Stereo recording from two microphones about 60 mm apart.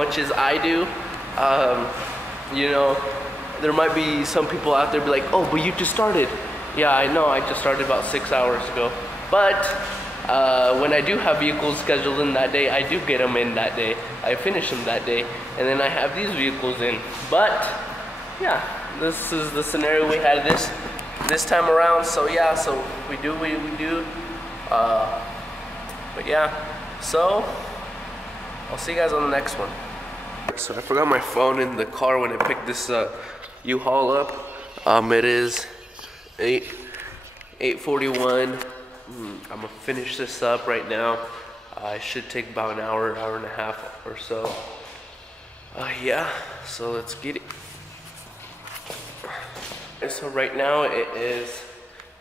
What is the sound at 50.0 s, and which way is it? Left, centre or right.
Speech, left.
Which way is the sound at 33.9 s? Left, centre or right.
Right.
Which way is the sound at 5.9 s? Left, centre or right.
Left.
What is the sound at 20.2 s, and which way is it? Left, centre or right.
Speech, centre.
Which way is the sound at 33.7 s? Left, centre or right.
Right.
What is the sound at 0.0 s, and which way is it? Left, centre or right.
A man's voice, centre.